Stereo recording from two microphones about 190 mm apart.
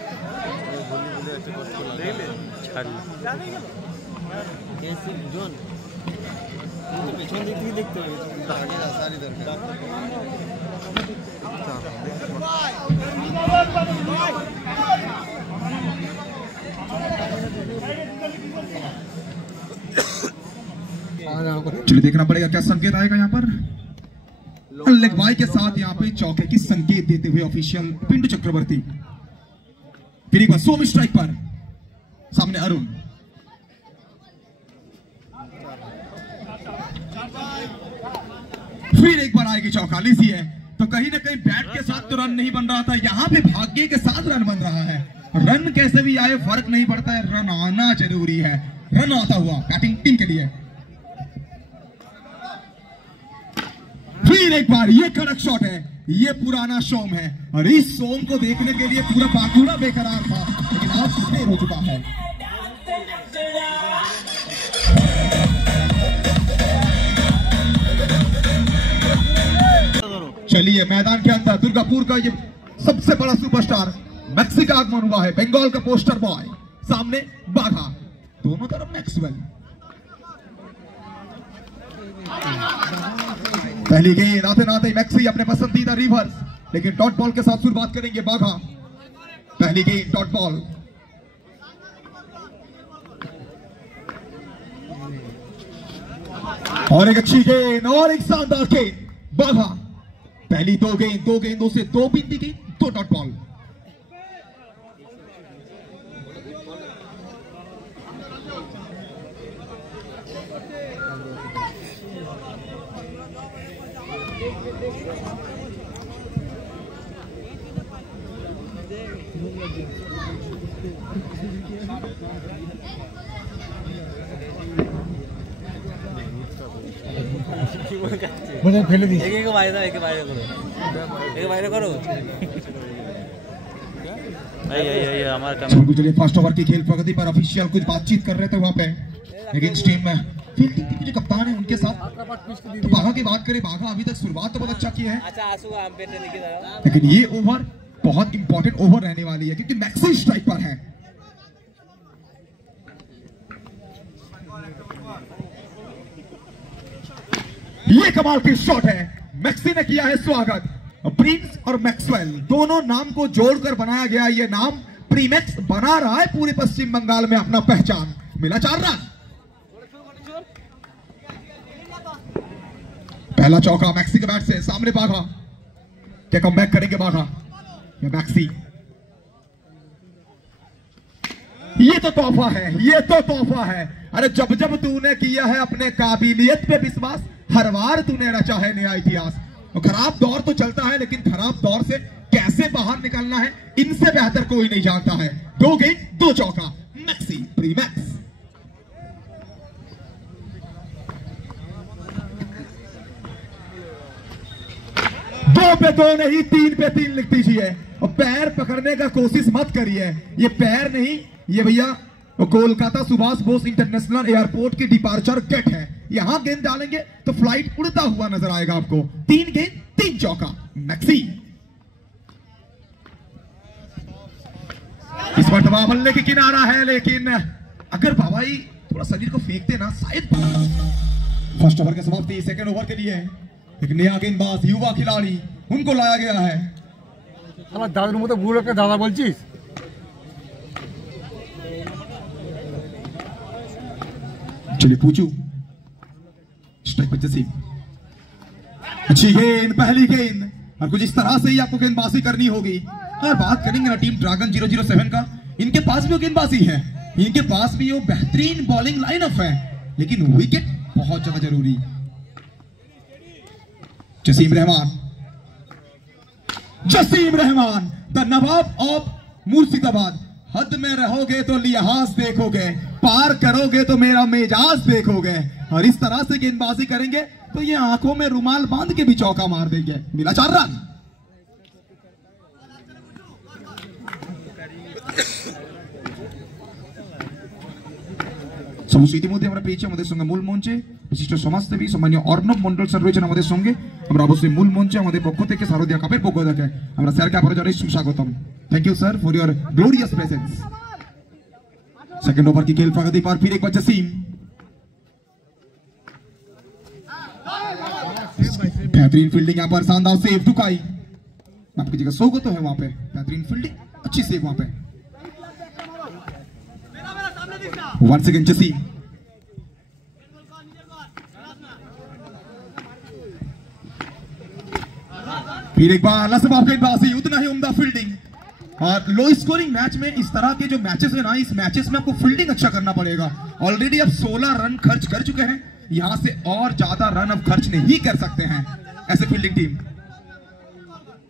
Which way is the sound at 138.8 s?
55° right (ahead or behind).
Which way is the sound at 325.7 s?
15° right (ahead or behind).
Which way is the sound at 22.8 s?
15° right (ahead or behind).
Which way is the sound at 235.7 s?
70° right (ahead or behind).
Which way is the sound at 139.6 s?
25° right (ahead or behind).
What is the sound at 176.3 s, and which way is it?
Speech, 15° right (ahead or behind).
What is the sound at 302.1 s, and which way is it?
A man's voice, 10° right (ahead or behind).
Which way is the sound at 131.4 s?
80° right.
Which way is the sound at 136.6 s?
25° right (ahead or behind).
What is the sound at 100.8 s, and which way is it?
Speech, 25° right (ahead or behind).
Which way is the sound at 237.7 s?
5° left (ahead or behind).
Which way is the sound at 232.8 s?
70° right (ahead or behind).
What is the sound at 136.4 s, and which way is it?
Speech, 25° right (ahead or behind).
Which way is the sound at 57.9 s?
15° right (ahead or behind).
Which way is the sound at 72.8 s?
15° right (ahead or behind).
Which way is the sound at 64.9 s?
90° right.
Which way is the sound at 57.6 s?
40° right (ahead or behind).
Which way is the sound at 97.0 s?
10° right (ahead or behind).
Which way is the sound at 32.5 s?
15° right (ahead or behind).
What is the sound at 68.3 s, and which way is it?
Music, 75° right (ahead or behind).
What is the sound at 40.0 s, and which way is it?
A man's voice, 10° right (ahead or behind).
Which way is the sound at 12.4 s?
45° right (ahead or behind).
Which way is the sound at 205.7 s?
15° right (ahead or behind).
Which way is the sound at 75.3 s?
35° right (ahead or behind).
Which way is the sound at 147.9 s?
35° right (ahead or behind).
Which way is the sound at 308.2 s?
20° right (ahead or behind).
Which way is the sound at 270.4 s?
65° right (ahead or behind).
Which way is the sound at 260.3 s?
65° right (ahead or behind).